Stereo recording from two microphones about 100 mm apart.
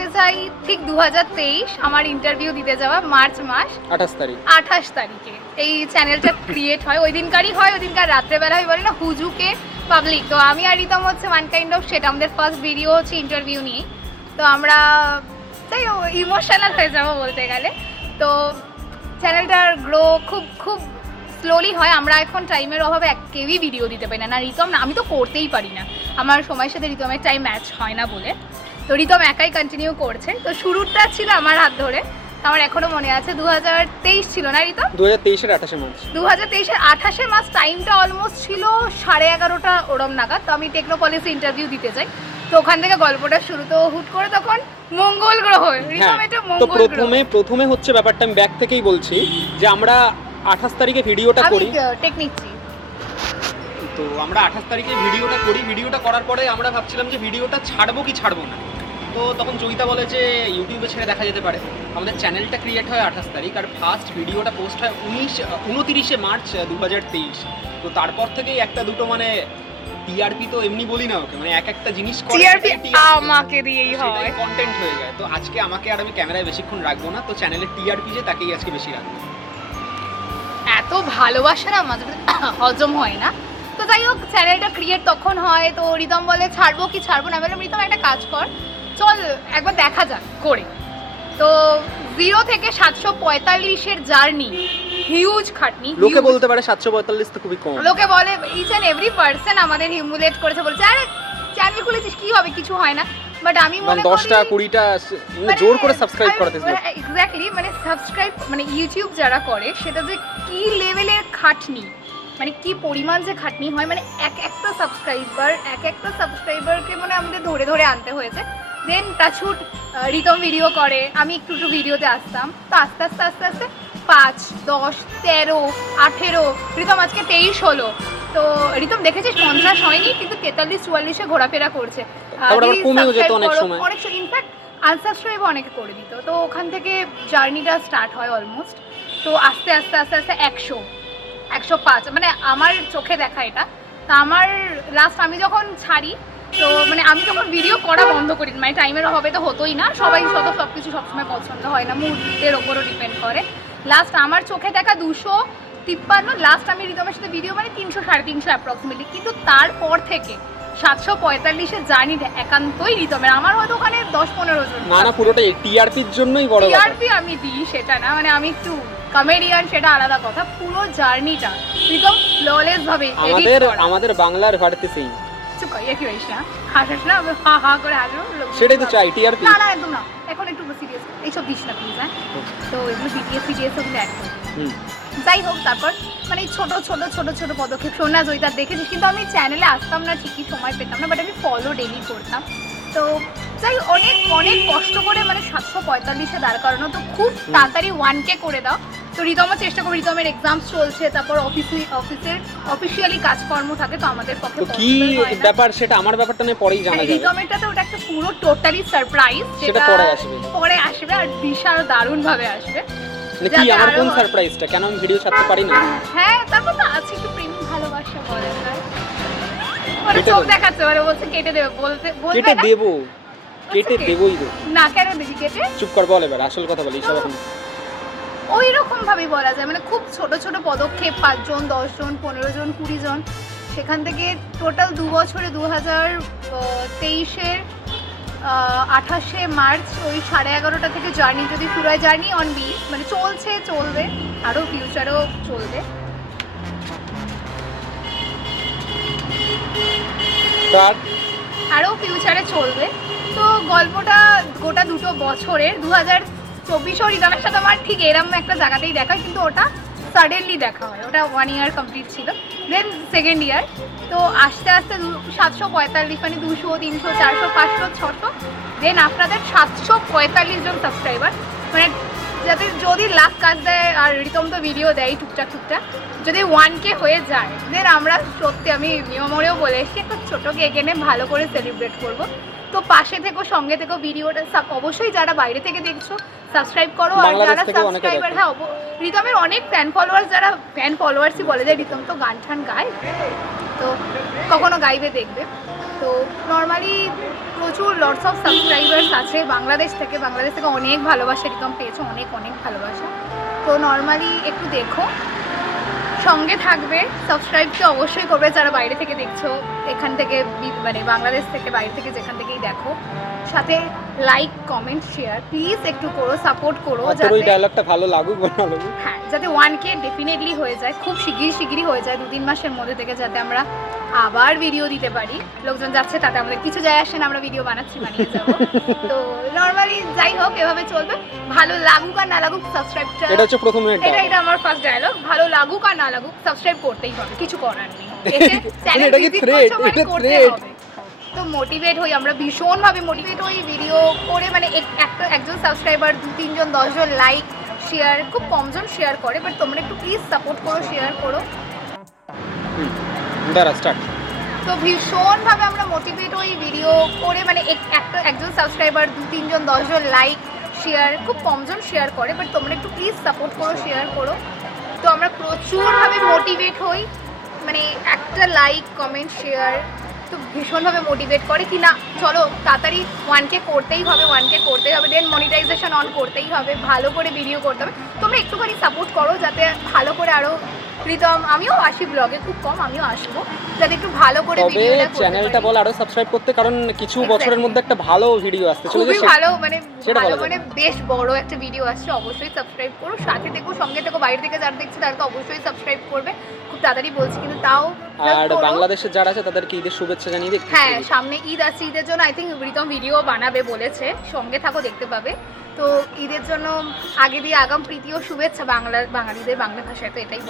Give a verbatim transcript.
যাই ঠিক দু হাজার তেইশ আমার ইন্টারভিউ দিতে যাওয়া মার্চ মাস আঠাশ তারিখ আঠাশ তারিখে এই চ্যানেলটা ক্রিয়েট হয়। ওই দিনকারই হয়, ওই দিনকার রাত্রেবেলা হয়, বলে না হুজুকে পাবলিক। তো আমি আর রিতম হচ্ছে ওয়ান কাইন্ড অফ সেটা আমাদের ফার্স্ট ভিডিও হচ্ছে ইন্টারভিউ নিয়ে। তো আমরা তাই ইমোশনাল হয়ে যাবো বলতে গেলে। তো চ্যানেলটার গ্রো খুব খুব স্লোলি হয়। আমরা এখন টাইমের অভাবে এক কেউই ভিডিও দিতে পারি না, না রিতম না, আমি তো করতেই পারি না, আমার সময়ের সাথে রিতমের টাইম ম্যাচ হয় না বলে। তো রিতম একাই কন্টিনিউ করছে। তো শুরুটা ছিল আমার হাত ধরে, আমার এখনো মনে আছে দু হাজার তেইশ ছিল না রিতম? দু হাজার তেইশের আঠাশে মার্চ দু হাজার তেইশের আঠাশে মার্চ টাইমটা অলমোস্ট ছিল সাড়ে এগারোটা ওরম নাগাদ। তো আমি টেকনোপলিসে ইন্টারভিউ দিতে যাই। তো ওখান থেকে গল্পটা শুরু। তো হুট করে তখন মঙ্গল গ্রহ, রিতম এটা মঙ্গল গ্রহ। প্রথমে প্রথমে হচ্ছে ব্যাপারটা আমি ব্যাক থেকেই বলছি যে আমরা আঠাশ তারিখে ভিডিওটা করি, টেকনিক তো আমরা আঠাশ তারিখে ভিডিওটা করি। ভিডিওটা করার পরে আমরা ভাবছিলাম যে ভিডিওটা ছাড়বো কি ছাড়বো না। তো তখন জয়িতা বলে যে ইউটিউবে ছেড়ে দেখা যেতে পারে। আমাদের চ্যানেলটা ক্রিয়েট হয় আঠাশ তারিখ আর ফার্স্ট ভিডিওটা পোস্ট হয় উনিশ উনতিরিশে মার্চ দু হাজার তেইশ। তো তারপর থেকেই একটা দুটো মানে টিআরপি তো এমনি বলি না ওকে, মানে এক একটা জিনিস করে টিআরপি আমাকে দিয়েই হয়, কন্টেন্ট হয়ে যায়। তো আজকে আমাকে আর আমি ক্যামেরায় বেশিক্ষণ রাখবো না, তো চ্যানেলের টিআরপি যে তাকেই আজকে বেশি রাখবো। এত ভালোবাসা না মাঝে হজম হয় না। তো যাই হোক চ্যানেলটা ক্রিয়েট তখন হয়। তো রিতম বলে ছাড়বো কি ছাড়বো না, বললাম রিতম একটা কাজ কর, চল একবার দেখা যাক করে। তো জিরো থেকে সাতশো পঁয়তাল্লিশের জার্নি, হিউজ খাটনি। লোকে বলতে পারে সাতশো পঁয়তাল্লিশ তো খুবই কম, লোকে বলে ইচ অ্যান্ড এভরি পার্সন আমাদের হিউমিলেট করেছে, বলছে আরে চ্যানেল খুলেছিস কি হবে, কিছু হয় না। বাট আমি মনে করি দশটা কুড়িটা মানে জোর করে সাবস্ক্রাইব করতে হবে। এক্স্যাক্টলি, মানে সাবস্ক্রাইব মানে ইউটিউব যারা করে সেটা যে কি লেভেলের খাটনি, মানে কি পরিমাণ যে খাটনি হয়, মানে এক একটা সাবস্ক্রাইবার এক একটা সাবস্ক্রাইবারকে মানে আমাদের ধরে ধরে আনতে হয়েছে। দেন টাচুট রিতম ভিডিও করে, আমি একটু একটু ভিডিওতে আসতাম। তো আস্তে আস্তে আস্তে আস্তে পাঁচ দশ তেরো আঠেরো রিতম আজকে তেইশ হলো। তো রিতম দেখেছিস পঞ্চাশ হয়নি, কিন্তু তেতাল্লিশ চুয়াল্লিশে ঘোরাফেরা করছে। অনেক ইনফ্যাক্ট আনসাবস্ক্রাইব অনেকে করে দিত। তো ওখান থেকে জার্নিটা স্টার্ট হয় অলমোস্ট। তো আস্তে আস্তে আস্তে আস্তে একশো একশো পাঁচ মানে আমার চোখে দেখা এটা। তা আমার লাস্ট আমি যখন ছাড়ি, তো মানে আমি যখন ভিডিও করা বন্ধ করি, মানে টাইমের অভাবে তো হতোই না, সবাই শত সব কিছু সবসময় পছন্দ হয় না, মুডের ওপরও ডিপেন্ড করে। লাস্ট আমার চোখে দেখা দুশো তিপ্পান্ন, লাস্ট আমি রিতমের সাথে ভিডিও মানে তিনশো সাড়ে তিনশো অ্যাপ্রক্সিমেটলি। কিন্তু তারপর থেকে সাতশো পঁয়তাল্লিশের জার্নিটা একান্তই রিতমের। আমার হয়তো ওখানে দশ পনেরো জন না না পুরোটাই টিআরপির জন্যই বড়। টিআরপি আমি দিই সেটা না, মানে আমি একটু কমেডিয়ান সেটা আলাদা কথা। পুরো জার্নিটা রিতম ফ্ললেস ভাবে আমাদের আমাদের বাংলার ভারতে সেই চুপ কই একই হইছে না, হাসিস না, হা হা করে হাসো, সেটাই তো চাই টিআরপি। না না একদম না, এখন একটু সিরিয়াস এইসব দিস না প্লিজ। হ্যাঁ তো এগুলো সিরিয়াস সিরিয়াস ওগুলো অ্যাড করো। হুম যাই হোক তারপর মানে ছোট ছোট ছোট ছোট পদক্ষেপ সোনা জয়িতা দেখেছিস। কিন্তু আমি চ্যানেলে আসতাম না, ঠিকই সময় পেতাম না, বাট আমি ফলো ডেলি করতাম। তো যাই অনেক অনেক কষ্ট করে মানে সাতশো পঁয়তাল্লিশে দাঁড় করানো। তো খুব তাড়াতাড়ি ওয়ান কে করে দাও। তো রিতমও চেষ্টা করি, রিতমের এক্সামস চলছে, তারপর অফিসে অফিসের অফিসিয়ালি কাজকর্ম থাকে, তো আমাদের পক্ষে কি ব্যাপার সেটা আমার ব্যাপারটা নিয়ে পরেই জানা যাবে। রিতমেরটাতে ওটা একটা পুরো টোটালি সারপ্রাইজ, সেটা পরে আসবে পরে আসবে আর বিশাল দারুণ ভাবে আসবে। নাকি আমার কোন সারপ্রাইজটা, কেন আমি ভিডিও ছাড়তে পারি না? হ্যাঁ তারপর তো আছে একটু প্রেম ভালোবাসা বলে না, ওরা চোখ দেখাচ্ছে, ওরা বলছে কেটে দেবে, বলতে বলবে কেটে দেব কেটে দেবই দেব না কেন দিদি কেটে চুপ কর বল এবার আসল কথা বলি সব এখন ওই রকম ভাবে বলা যায় মানে খুব ছোট ছোট পদক্ষেপ পাঁচ জন দশ জন পনেরো জন কুড়ি জন সেখান থেকে টোটাল দু বছরে দু হাজার তেইশের আঠাশে মার্চ ওই সাড়ে এগারোটা থেকে জার্নি যদি শুরু হয় জার্নি অন বি মানে চলছে চলবে আরও ফিউচারও চলবে আরও ফিউচারে চলবে তো গল্পটা গোটা দুটো বছরের দু হাজার চব্বিশও রিদামের সাথে আমার ঠিক এরম একটা জায়গাতেই দেখা কিন্তু ওটা সাডেনলি দেখা হয় ওটা ওয়ান ইয়ার কমপ্লিট ছিল দেন সেকেন্ড ইয়ার তো আস্তে আস্তে সাতশো পঁয়তাল্লিশ মানে দুশো তিনশো চারশো পাঁচশো ছশো দেন আপনাদের সাতশো পঁয়তাল্লিশ জন সাবস্ক্রাইবার মানে যাতে যদি লাখ কাজ দেয় আর রিতম তো ভিডিও দেয় টুকটাক টুকটাক যদি ওয়ান কে হয়ে যায় দেন আমরা সত্যি আমি নিয়মরেও বলে এসেছি একটা ছোটো কেক এনে ভালো করে সেলিব্রেট করবো তো পাশে থেকো সঙ্গে থেকো ভিডিওটা অবশ্যই যারা বাইরে থেকে দেখছো সাবস্ক্রাইব করো আর যারা সাবস্ক্রাইবার হ্যাঁ রিতমের অনেক ফ্যান ফলোয়ার্স যারা ফ্যান ফলোয়ার্সই বলে যায় রিতম তো গান ঠান গায় তো কখনো গাইবে দেখবে তো নর্মালি প্রচুর লটস অফ সাবস্ক্রাইবার্স আছে বাংলাদেশ থেকে বাংলাদেশ থেকে অনেক ভালোবাসা রিতম পেয়েছে অনেক অনেক ভালোবাসা তো নর্মালি একটু দেখো সঙ্গে থাকবে সাবস্ক্রাইবকে অবশ্যই করবে যারা বাইরে থেকে দেখছো এখান থেকে মানে বাংলাদেশ থেকে বাইরে থেকে যেখান থেকেই দেখো সাথে লাইক কমেন্ট শেয়ার প্লিজ একটু করো সাপোর্ট করো যাতে ওই ডায়লগটা ভালো লাগুক ভালো হ্যাঁ যাতে ওয়ান কে ডেফিনেটলি হয়ে যায় খুব শিগগিরই শিগগিরই হয়ে যায় দু তিন মাসের মধ্যে থেকে যাতে আমরা আবার ভিডিও দিতে পারি লোকজন যাচ্ছে তাতে আমাদের কিছু যায় আসে না আমরা ভিডিও বানাচ্ছি বানিয়ে যাবো তো নর্মালি যাই হোক এভাবে চলবে ভালো লাগুক আর না লাগুক সাবস্ক্রাইবটা এটা হচ্ছে প্রথম এটা এটা আমার ফার্স্ট ডায়লগ ভালো লাগুক আর না লাগুক সাবস্ক্রাইব করতেই হবে কিছু করার নেই এসে চ্যানেল ভিজিট করতে হবে তো মোটিভেট হই আমরা ভীষণভাবে মোটিভেট হই ভিডিও করে মানে একটা একজন সাবস্ক্রাইবার দু তিনজন দশজন লাইক শেয়ার খুব কমজন শেয়ার করে বাট তোমরা একটু প্লিজ সাপোর্ট করো শেয়ার করো তো ভীষণভাবে আমরা মোটিভেট হই ভিডিও করে মানে একটা একজন সাবস্ক্রাইবার দু তিনজন দশজন লাইক শেয়ার খুব কমজন শেয়ার করে বাট তোমরা একটু প্লিজ সাপোর্ট করো শেয়ার করো তো আমরা প্রচুরভাবে মোটিভেট হই মানে একটা লাইক কমেন্ট শেয়ার তো ভীষণভাবে মোটিভেট করে কি না চলো তাড়াতাড়ি ওয়ান কে করতেই হবে ওয়ান কে করতেই হবে দেন মনিটাইজেশন অন করতেই হবে ভালো করে ভিডিও করতে হবে তোমরা একটুখানি সাপোর্ট করো যাতে ভালো করে আরও রিতম আমিও আসি ব্লগে খুব কম আমিও আসবো যাতে একটু ভালো করে ভিডিওটা করতে চ্যানেলটা বল আরো সাবস্ক্রাইব করতে কারণ কিছু বছরের মধ্যে একটা ভালো ভিডিও আসছে খুবই ভালো মানে ভালো মানে বেশ বড় একটা ভিডিও আসছে অবশ্যই সাবস্ক্রাইব করো সাথে দেখো সঙ্গে থেকো বাইরে থেকে যারা দেখছে তারা তো অবশ্যই সাবস্ক্রাইব করবে খুব তাড়াতাড়ি বলছি কিন্তু তাও আর বাংলাদেশের যারা আছে তাদেরকে ঈদের শুভেচ্ছা জানিয়ে দিই হ্যাঁ সামনে ঈদ আছে ঈদের জন্য আই থিঙ্ক রিতম ভিডিও বানাবে বলেছে সঙ্গে থাকো দেখতে পাবে তো ঈদের জন্য আগে দিয়ে আগাম প্রীতি ও শুভেচ্ছা বাংলা বাঙালিদের বাংলা ভাষায় তো এটাই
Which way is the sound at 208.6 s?
15° left (ahead or behind).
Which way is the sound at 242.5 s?
Centre (ahead or behind).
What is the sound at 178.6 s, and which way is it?
Speech, 65° left (ahead or behind).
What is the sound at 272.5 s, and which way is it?
Speech, 20° left (ahead or behind).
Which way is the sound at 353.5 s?
50° left (ahead or behind).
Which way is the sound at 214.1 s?
90° left.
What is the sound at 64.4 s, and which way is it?
Speech, 45° left (ahead or behind).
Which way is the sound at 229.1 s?
20° left (ahead or behind).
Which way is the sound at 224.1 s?
90° left.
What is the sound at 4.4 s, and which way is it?
A woman's voice, 10° left (ahead or behind).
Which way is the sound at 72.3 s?
25° left (ahead or behind).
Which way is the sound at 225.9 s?
90° left.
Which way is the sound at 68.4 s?
50° left (ahead or behind).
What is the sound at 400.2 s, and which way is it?
Speech, centre (ahead or behind).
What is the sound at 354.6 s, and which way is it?
A woman's voice, 15° left (ahead or behind).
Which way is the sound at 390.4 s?
15° left (ahead or behind).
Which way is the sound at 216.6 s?
Centre (ahead or behind).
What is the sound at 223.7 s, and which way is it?
Speech, 75° left (ahead or behind).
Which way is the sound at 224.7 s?
20° left (ahead or behind).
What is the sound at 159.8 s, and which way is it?
Wind chime, 15° left (ahead or behind).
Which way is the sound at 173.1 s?
65° left (ahead or behind).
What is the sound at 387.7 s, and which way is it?
Speech, 65° left (ahead or behind).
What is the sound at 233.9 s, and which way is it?
Speech, 20° left (ahead or behind).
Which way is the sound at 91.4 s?
15° left (ahead or behind).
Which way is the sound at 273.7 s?
15° left (ahead or behind).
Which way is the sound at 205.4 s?
90° left.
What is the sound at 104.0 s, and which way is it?
Speech, 45° left (ahead or behind).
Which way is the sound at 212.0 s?
5° left (ahead or behind).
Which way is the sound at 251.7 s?
10° left (ahead or behind).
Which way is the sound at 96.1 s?
45° left (ahead or behind).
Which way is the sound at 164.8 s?
70° left (ahead or behind).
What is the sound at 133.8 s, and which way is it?
A woman's voice, 20° left (ahead or behind).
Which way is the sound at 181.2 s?
25° left (ahead or behind).